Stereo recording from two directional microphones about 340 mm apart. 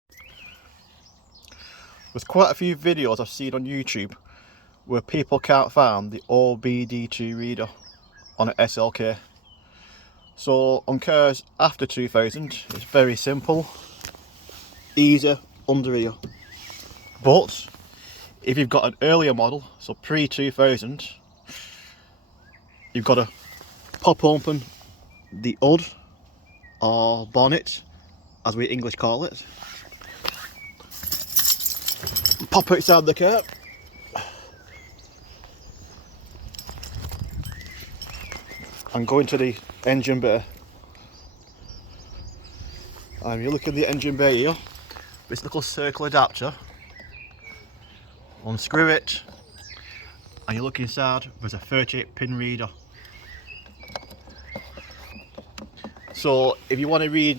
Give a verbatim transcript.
There's quite a few videos I've seen on YouTube where people can't find the O B D two reader on an S L K. So on cars after two thousand, it's very simple, easy under here. But if you've got an earlier model, so pre two thousand, you've got to pop open the H U D or bonnet, as we English call it. Pop it inside the car. And go into the engine bay. And you look at the engine bay here, this little circle adapter. Unscrew it, and you look inside, there's a thirty-eight pin reader. So if you want to read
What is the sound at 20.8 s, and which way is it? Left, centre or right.
Speech, centre.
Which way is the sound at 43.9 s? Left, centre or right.
Centre.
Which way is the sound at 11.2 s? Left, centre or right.
Centre.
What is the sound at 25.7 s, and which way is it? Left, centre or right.
Speech, centre.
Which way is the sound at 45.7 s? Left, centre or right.
Centre.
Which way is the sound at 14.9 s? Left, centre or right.
Centre.